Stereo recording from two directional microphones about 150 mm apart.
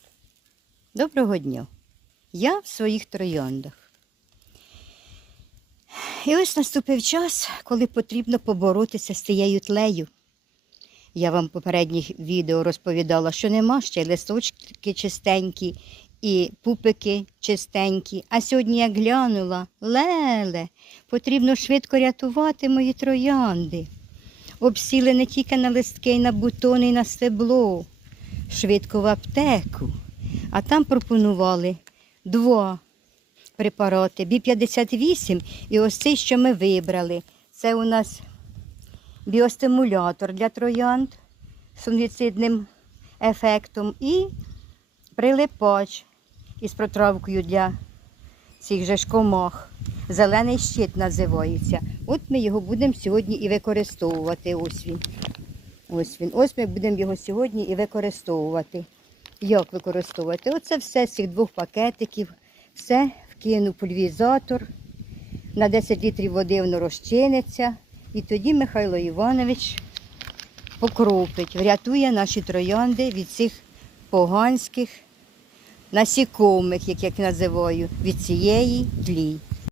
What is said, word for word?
Доброго дня! Я в своїх трояндах. І ось наступив час, коли потрібно поборотися з цією тлею. Я вам в попередніх відео розповідала, що нема ще листочки чистенькі і пупики чистенькі. А сьогодні я глянула, леле, потрібно швидко рятувати мої троянди. Обсіли не тільки на листки, і на бутони, і на стебло. Швидко в аптеку. А там пропонували два препарати, бі п'ятдесят вісім і ось цей, що ми вибрали. Це у нас біостимулятор для троянд з фунгіцидним ефектом і прилипач із протравкою для цих же ж комах. Зелений щит називається. От ми його будемо сьогодні і використовувати. Ось він. Ось він. Ось ми будемо його сьогодні і використовувати. Як використовувати? Оце все з цих двох пакетиків. Все вкину в пульвізатор. На десять літрів води воно розчиниться. І тоді Михайло Іванович покропить, врятує наші троянди від цих поганських насікомих, як я називаю, від цієї тлі.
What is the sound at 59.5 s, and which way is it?
Speech, 20° left (ahead or behind).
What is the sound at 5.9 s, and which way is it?
Speech, centre (ahead or behind).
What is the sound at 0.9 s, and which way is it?
Speech, 5° left (ahead or behind).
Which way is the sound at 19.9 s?
Centre (ahead or behind).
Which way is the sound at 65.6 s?
20° left (ahead or behind).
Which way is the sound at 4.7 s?
5° right (ahead or behind).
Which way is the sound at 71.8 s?
5° left (ahead or behind).